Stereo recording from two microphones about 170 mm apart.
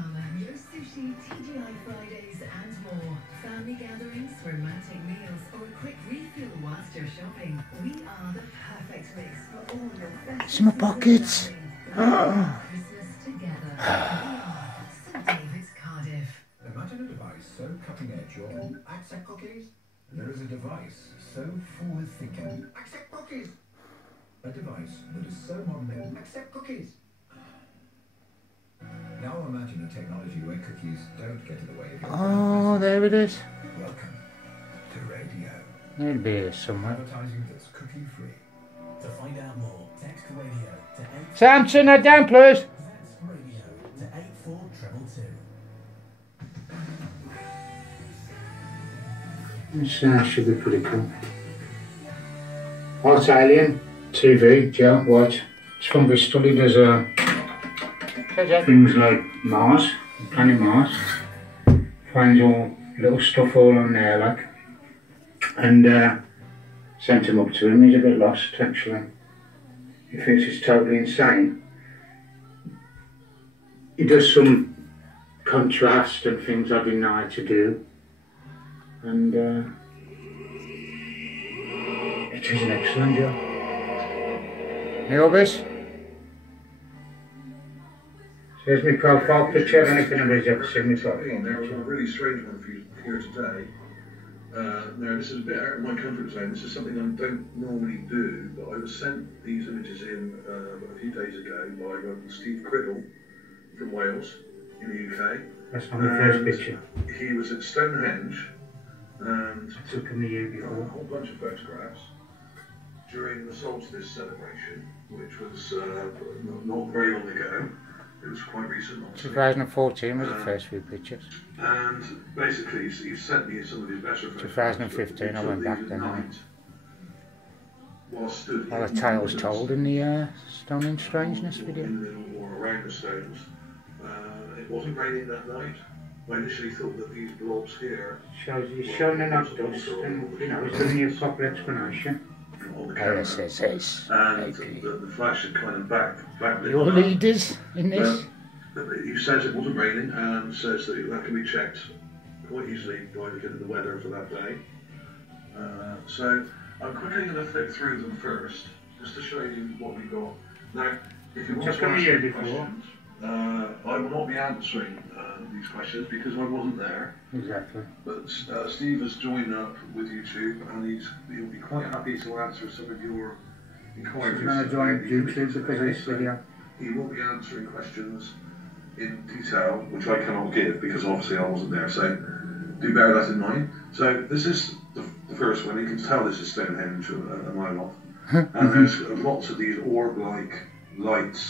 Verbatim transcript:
Your sushi, T G I Fridays and more. Family gatherings, romantic meals or a quick refill whilst you're shopping. We are the perfect mix for all your festive. It's in my pockets. Christmas together. We are Saint David's Cardiff. Imagine a device so cutting edge you'll accept cookies. There is a device so forward thinking. Accept cookies. A device that is so modern. Accept cookies. Now imagine a technology where cookies don't get in the way of your Oh, there it is. Welcome to radio. There'll be here somewhere. Advertising that's cookie free. To find out more, text radio to eight Samson, a damplers. That's radio to eight four treble two. This uh, should be pretty cool. Hot Alien T V, yeah, watch. It's from Bristol. It does a things like Mars, Planet Mars, finds all little stuff all on there, like, and uh, sent him up to him. He's a bit lost, actually. He thinks it's totally insane. He does some contrast and things I didn't know how to do, and uh, it is an excellent job. Elvis? Here's my profile picture. I don't know if anybody's ever seen my profile picture. I've got a really strange one for you here today. Uh, now, this is a bit out of my comfort zone. This is something I don't normally do, but I was sent these images in uh, a few days ago by a guy called Steve Criddle from Wales in the U K. That's not my first picture. He was at Stonehenge and I took him the year before. A whole bunch of photographs during the solstice celebration, which was uh, not, not very long ago. It was quite recent. twenty fourteen was um, the first few pictures. And basically, he sent me some of his better photos. twenty fifteen, I went back then. All the tales told in the uh, Stonehenge Strangeness video. In the middle or around the stones. Uh, it wasn't raining that night. I initially thought that these blobs here. Shows you showing enough dust, and you know, it's giving you a proper explanation. On the camera, S S S. And the, the flash had kind of back, back your leaders in this. But he says it wasn't raining and says that that can be checked quite easily by looking at the weather for that day. Uh, so I'm quickly going to flip through them first, just to show you what we've got. Now, if you want to ask any questions, uh, I will not be answering uh, these questions because I wasn't there. Exactly. But uh, Steve has joined up with YouTube and he's, he'll be quite happy to answer some of your inquiries. He's going to join YouTube because of this video. He will be answering questions in detail, which I cannot give because obviously I wasn't there. So do bear that in mind. So this is the, the first one. You can tell this is Stonehenge a, a mile off. And there's lots of these orb-like lights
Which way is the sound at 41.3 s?
5° left (ahead or behind).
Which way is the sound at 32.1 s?
20° left (ahead or behind).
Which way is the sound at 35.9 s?
15° left (ahead or behind).